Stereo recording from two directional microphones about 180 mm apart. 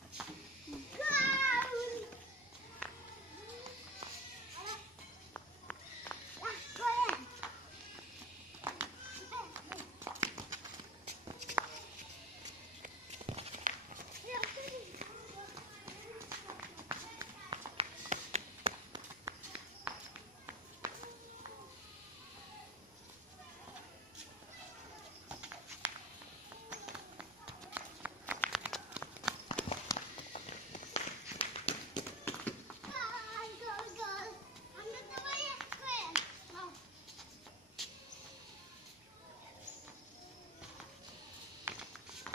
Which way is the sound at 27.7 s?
10° right (ahead or behind).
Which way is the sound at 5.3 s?
10° left (ahead or behind).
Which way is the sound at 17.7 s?
35° right (ahead or behind).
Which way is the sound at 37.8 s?
Centre (ahead or behind).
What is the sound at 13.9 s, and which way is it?
Run, 50° right (ahead or behind).